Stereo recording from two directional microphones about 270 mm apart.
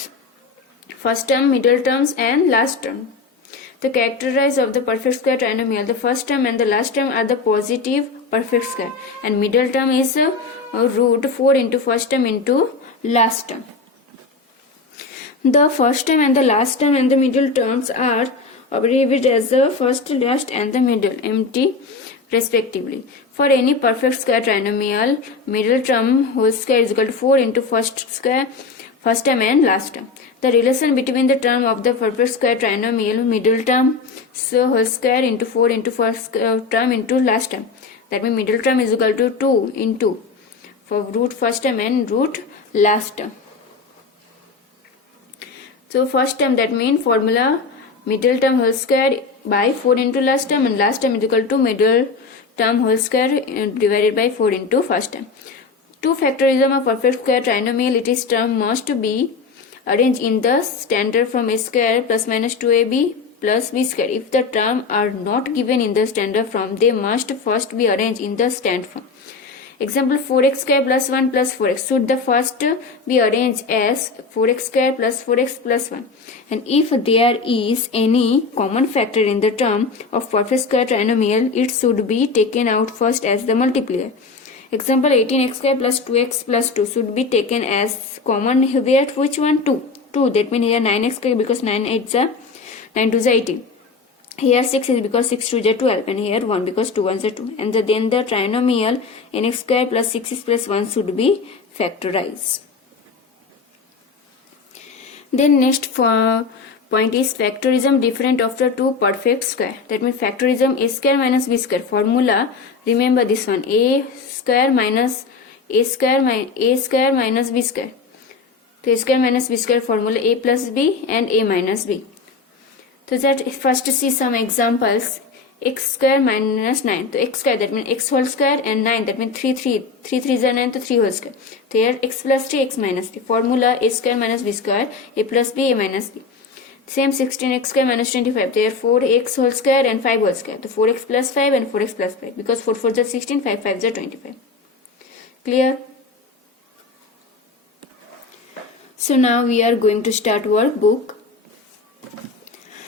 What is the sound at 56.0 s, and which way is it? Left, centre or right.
A woman's voice, left.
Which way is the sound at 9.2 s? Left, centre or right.
Left.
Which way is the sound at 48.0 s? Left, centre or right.
Left.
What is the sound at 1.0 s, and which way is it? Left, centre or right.
Speech, left.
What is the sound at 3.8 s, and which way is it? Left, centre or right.
Speech, left.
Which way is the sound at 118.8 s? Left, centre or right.
Left.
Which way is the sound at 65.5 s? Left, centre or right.
Left.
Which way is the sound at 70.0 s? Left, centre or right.
Left.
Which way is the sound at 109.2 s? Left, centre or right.
Left.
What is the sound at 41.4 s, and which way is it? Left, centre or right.
A woman's voice, left.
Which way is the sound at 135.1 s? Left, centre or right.
Left.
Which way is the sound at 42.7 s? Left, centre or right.
Left.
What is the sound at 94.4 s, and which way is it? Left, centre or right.
Speech, left.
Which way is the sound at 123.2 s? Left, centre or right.
Left.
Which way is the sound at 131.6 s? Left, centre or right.
Left.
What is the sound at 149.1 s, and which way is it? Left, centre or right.
Speech, left.